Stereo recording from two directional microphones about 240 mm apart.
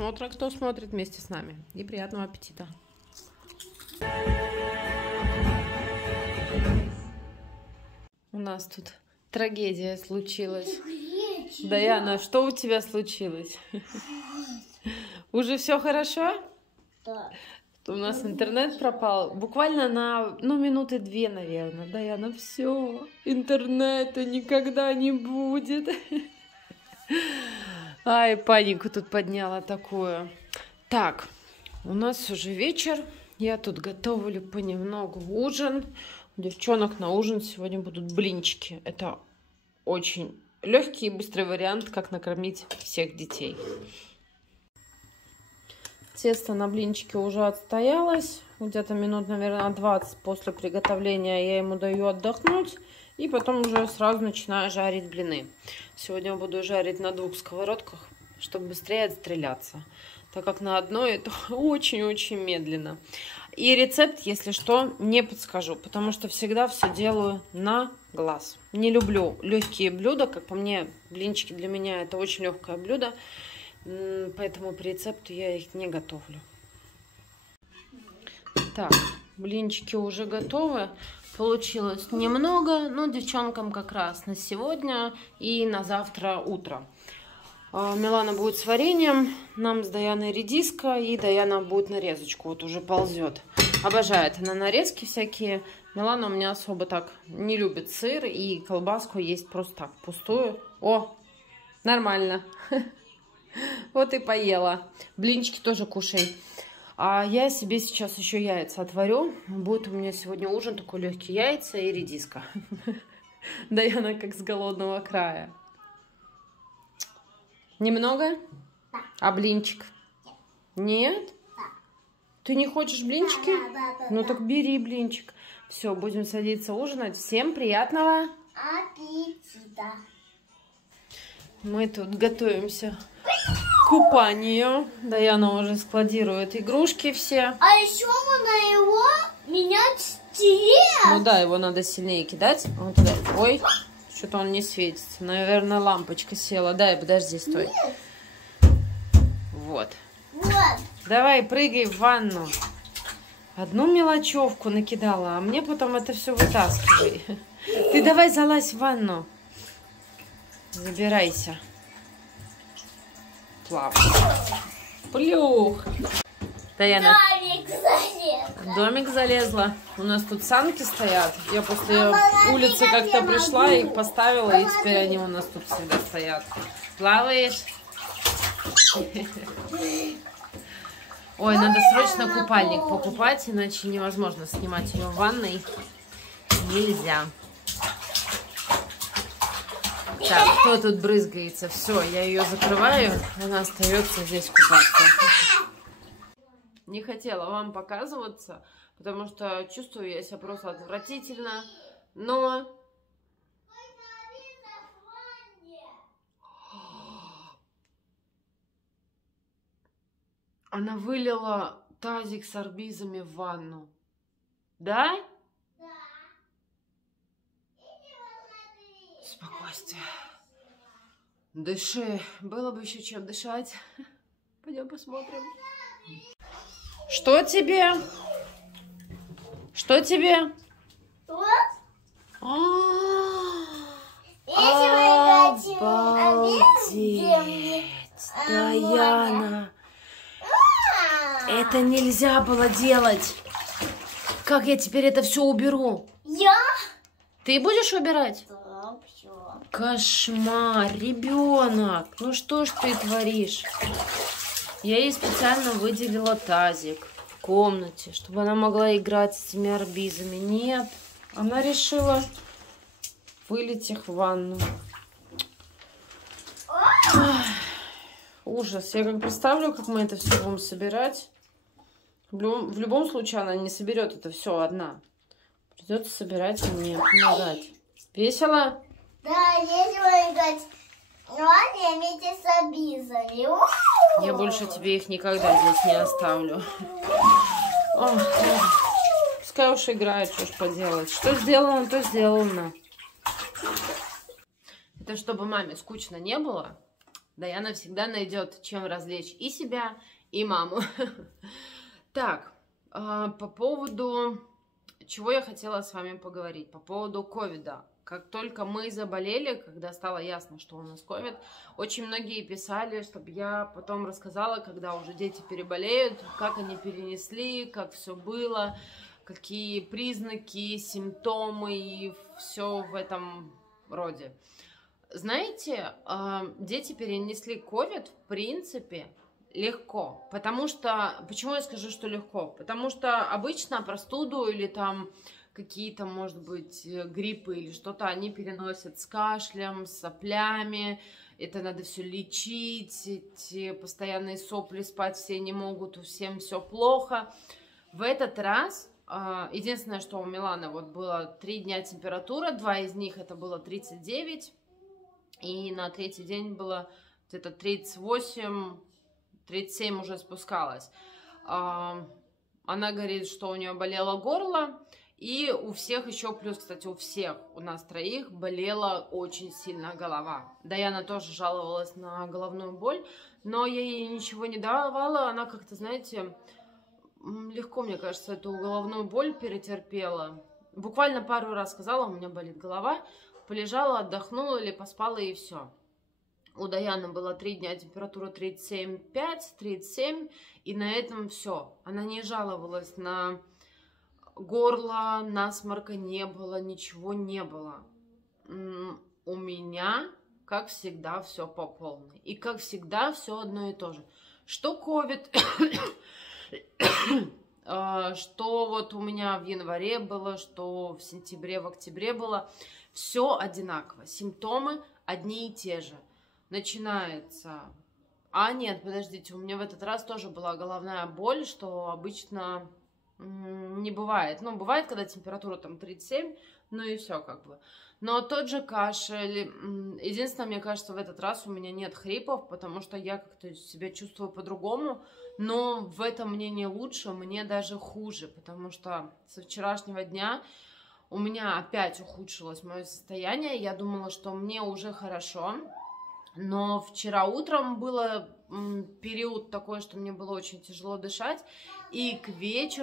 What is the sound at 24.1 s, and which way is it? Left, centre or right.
Speech, centre.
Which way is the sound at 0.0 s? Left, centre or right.
Centre.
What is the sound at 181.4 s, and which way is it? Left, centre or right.
Speech, centre.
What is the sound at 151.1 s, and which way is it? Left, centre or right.
Speech, centre.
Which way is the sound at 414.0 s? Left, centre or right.
Centre.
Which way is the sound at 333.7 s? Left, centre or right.
Centre.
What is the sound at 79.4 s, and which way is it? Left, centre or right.
Speech, centre.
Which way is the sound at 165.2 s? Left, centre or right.
Centre.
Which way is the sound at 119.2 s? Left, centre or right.
Centre.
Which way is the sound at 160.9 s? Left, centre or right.
Centre.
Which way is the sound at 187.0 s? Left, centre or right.
Centre.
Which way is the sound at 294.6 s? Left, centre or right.
Centre.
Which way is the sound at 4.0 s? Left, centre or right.
Centre.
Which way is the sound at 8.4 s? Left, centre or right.
Centre.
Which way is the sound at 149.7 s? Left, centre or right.
Centre.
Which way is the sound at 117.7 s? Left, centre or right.
Centre.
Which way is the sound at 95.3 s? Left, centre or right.
Centre.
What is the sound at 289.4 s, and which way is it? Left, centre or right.
Speech, centre.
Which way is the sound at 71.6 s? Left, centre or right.
Centre.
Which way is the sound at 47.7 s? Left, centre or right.
Centre.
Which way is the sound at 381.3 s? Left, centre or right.
Centre.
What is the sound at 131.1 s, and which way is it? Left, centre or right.
Speech, centre.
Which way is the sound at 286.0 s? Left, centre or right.
Centre.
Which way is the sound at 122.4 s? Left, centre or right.
Centre.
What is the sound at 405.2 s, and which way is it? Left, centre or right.
Cough, centre.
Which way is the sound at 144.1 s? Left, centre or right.
Centre.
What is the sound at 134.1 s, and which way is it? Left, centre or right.
A woman's voice, centre.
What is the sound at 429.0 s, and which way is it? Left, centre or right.
Speech, centre.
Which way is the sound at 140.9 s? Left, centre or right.
Centre.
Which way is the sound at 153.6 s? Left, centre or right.
Centre.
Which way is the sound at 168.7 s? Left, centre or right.
Centre.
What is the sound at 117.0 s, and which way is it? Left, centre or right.
Music, centre.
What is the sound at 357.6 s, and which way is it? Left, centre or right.
Speech, centre.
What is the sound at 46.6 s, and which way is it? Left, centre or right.
Speech, centre.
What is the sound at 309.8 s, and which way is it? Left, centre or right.
Speech, centre.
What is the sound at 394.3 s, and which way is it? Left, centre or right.
Speech, centre.